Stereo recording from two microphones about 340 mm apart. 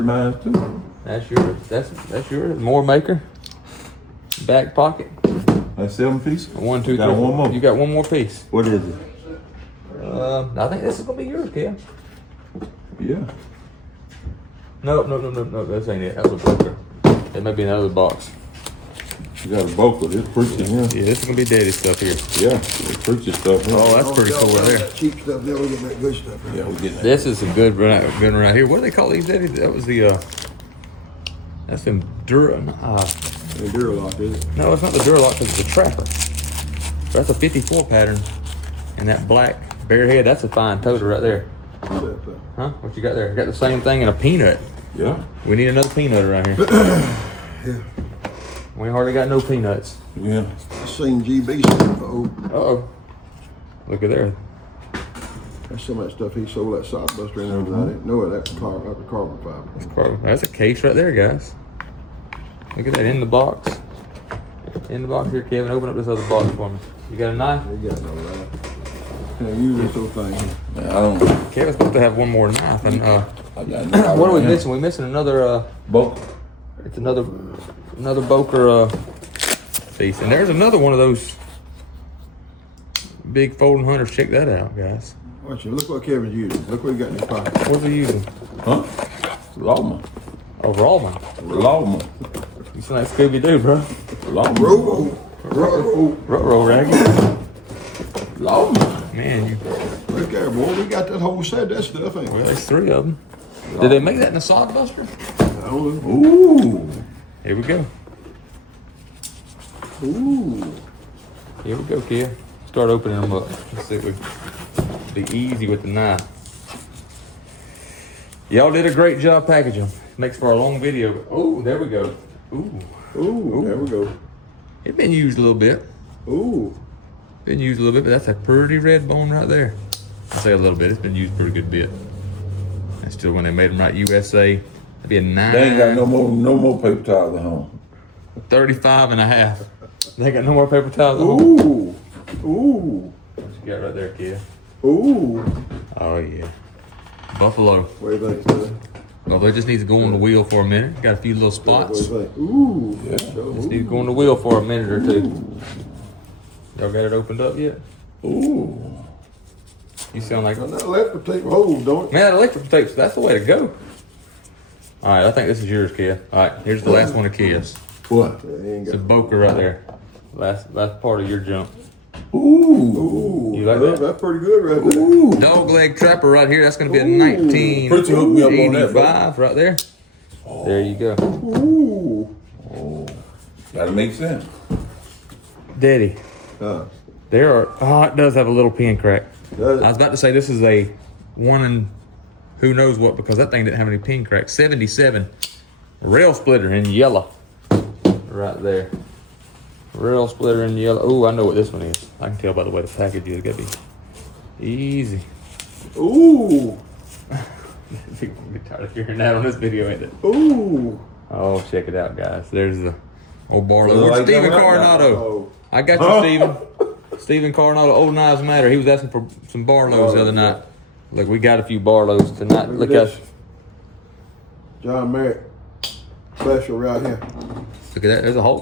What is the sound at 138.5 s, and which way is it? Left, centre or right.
Speech, left.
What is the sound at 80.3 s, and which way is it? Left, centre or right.
Speech, left.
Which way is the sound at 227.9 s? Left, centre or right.
Left.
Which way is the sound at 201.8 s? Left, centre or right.
Centre.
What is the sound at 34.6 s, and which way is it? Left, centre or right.
Speech, left.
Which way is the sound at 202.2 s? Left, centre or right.
Left.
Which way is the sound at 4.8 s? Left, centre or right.
Centre.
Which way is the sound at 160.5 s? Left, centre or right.
Centre.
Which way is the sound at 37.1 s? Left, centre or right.
Left.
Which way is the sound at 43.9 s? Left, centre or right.
Centre.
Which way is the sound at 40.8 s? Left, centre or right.
Centre.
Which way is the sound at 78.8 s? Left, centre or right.
Centre.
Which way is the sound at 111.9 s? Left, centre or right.
Centre.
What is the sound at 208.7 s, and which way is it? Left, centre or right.
A man's voice, left.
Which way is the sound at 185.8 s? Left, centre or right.
Left.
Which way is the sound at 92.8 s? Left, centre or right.
Left.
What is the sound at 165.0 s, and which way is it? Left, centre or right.
Speech, left.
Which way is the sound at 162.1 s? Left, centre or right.
Left.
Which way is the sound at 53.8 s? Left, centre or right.
Left.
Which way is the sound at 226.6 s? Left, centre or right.
Centre.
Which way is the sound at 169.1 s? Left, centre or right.
Left.